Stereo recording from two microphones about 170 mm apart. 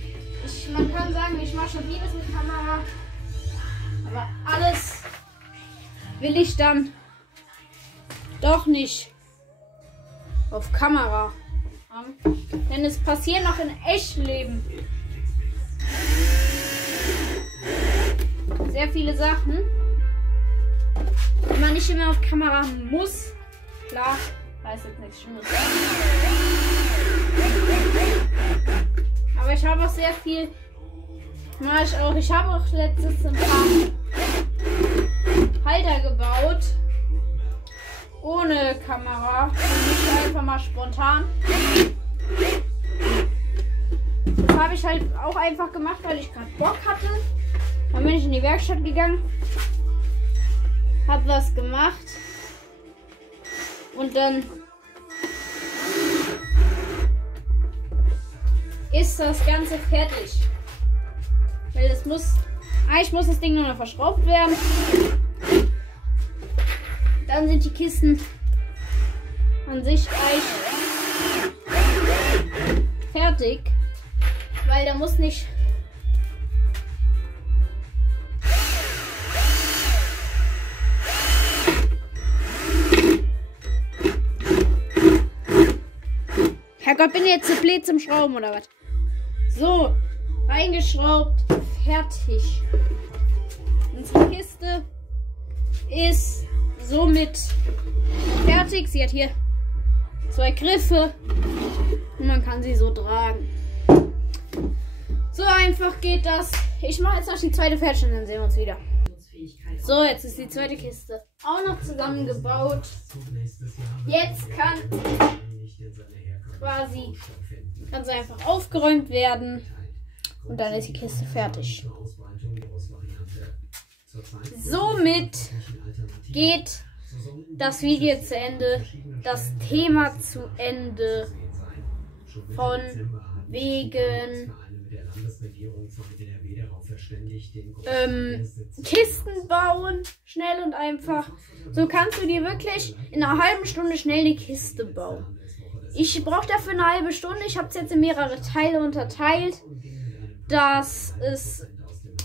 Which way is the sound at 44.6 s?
15° left (ahead or behind).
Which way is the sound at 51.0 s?
40° left (ahead or behind).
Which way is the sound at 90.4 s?
70° left (ahead or behind).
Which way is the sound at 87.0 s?
55° left (ahead or behind).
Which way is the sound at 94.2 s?
45° left (ahead or behind).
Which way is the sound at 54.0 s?
40° left (ahead or behind).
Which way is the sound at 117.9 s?
60° left (ahead or behind).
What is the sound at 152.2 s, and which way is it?
Finger snapping, centre (ahead or behind).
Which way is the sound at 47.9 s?
35° left (ahead or behind).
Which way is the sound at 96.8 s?
65° left (ahead or behind).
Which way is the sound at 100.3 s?
40° left (ahead or behind).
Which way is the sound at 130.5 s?
10° right (ahead or behind).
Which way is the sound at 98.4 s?
45° left (ahead or behind).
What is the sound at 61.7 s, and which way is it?
A woman's voice, 55° left (ahead or behind).